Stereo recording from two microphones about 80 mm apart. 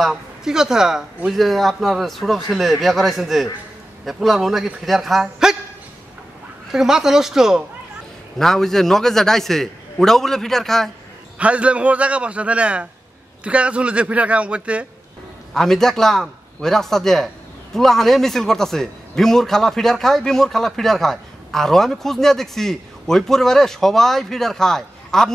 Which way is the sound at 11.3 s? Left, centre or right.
Centre.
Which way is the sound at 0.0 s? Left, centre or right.
Centre.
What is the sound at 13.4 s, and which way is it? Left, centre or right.
Speech, centre.